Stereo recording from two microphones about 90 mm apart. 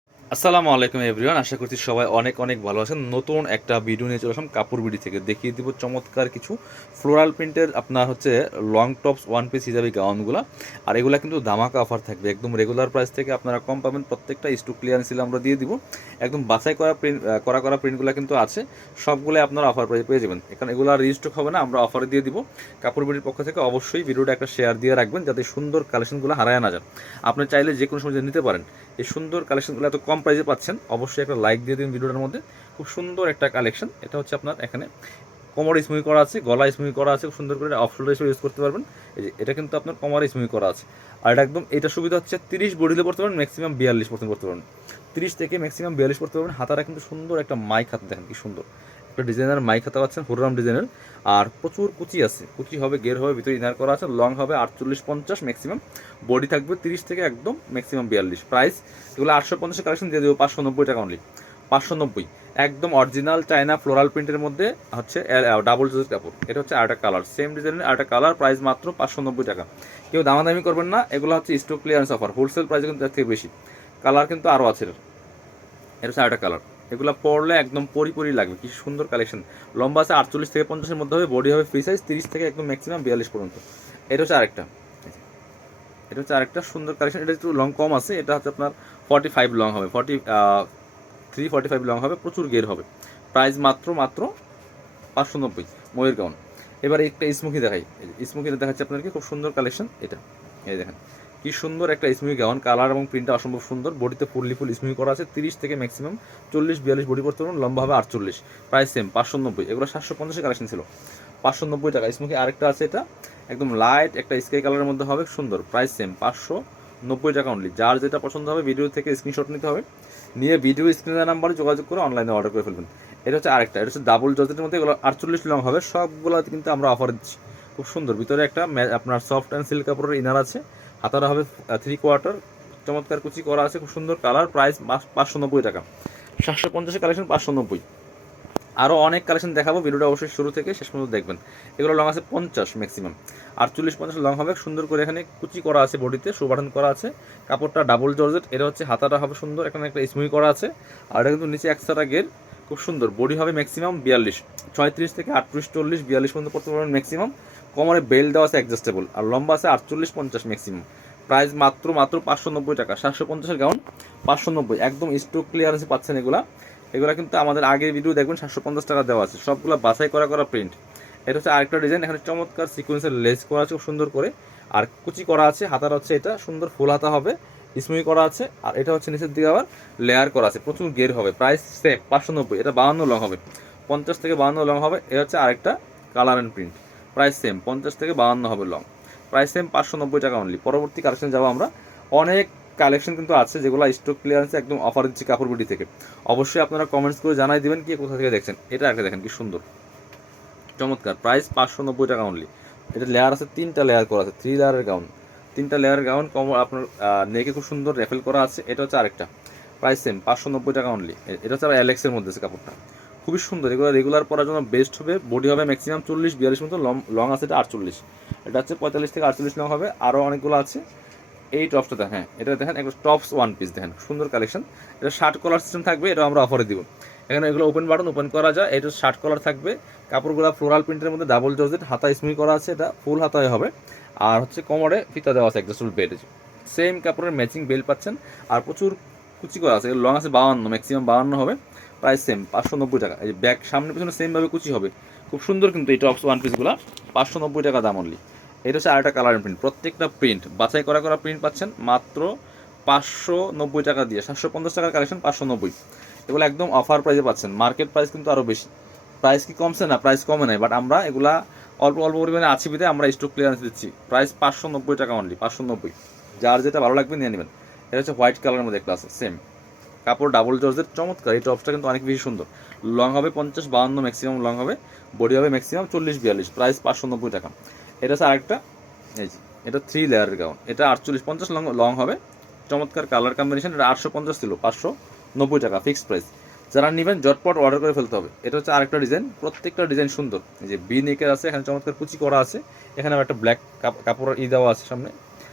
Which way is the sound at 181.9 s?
20° left (ahead or behind).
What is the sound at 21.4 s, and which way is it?
Speech, 15° left (ahead or behind).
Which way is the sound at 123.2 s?
25° left (ahead or behind).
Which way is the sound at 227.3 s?
15° left (ahead or behind).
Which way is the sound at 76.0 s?
25° left (ahead or behind).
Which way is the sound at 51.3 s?
25° left (ahead or behind).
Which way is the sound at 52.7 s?
10° left (ahead or behind).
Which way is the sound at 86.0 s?
30° left (ahead or behind).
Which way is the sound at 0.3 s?
10° left (ahead or behind).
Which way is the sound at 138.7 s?
40° left (ahead or behind).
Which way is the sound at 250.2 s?
15° left (ahead or behind).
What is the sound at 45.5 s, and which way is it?
A man's voice, 30° left (ahead or behind).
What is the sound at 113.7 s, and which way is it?
Speech, 30° left (ahead or behind).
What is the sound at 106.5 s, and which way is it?
Speech, 30° left (ahead or behind).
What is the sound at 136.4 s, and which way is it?
Speech, 15° left (ahead or behind).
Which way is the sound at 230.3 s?
40° left (ahead or behind).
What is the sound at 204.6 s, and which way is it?
Speech, 40° left (ahead or behind).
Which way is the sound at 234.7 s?
Centre (ahead or behind).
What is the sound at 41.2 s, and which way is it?
Speech, 25° left (ahead or behind).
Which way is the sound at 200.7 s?
25° left (ahead or behind).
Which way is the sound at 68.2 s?
20° left (ahead or behind).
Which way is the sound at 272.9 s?
20° left (ahead or behind).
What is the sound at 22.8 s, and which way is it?
Speech, 20° left (ahead or behind).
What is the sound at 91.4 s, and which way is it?
Speech, 25° left (ahead or behind).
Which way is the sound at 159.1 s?
35° left (ahead or behind).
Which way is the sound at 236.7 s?
15° left (ahead or behind).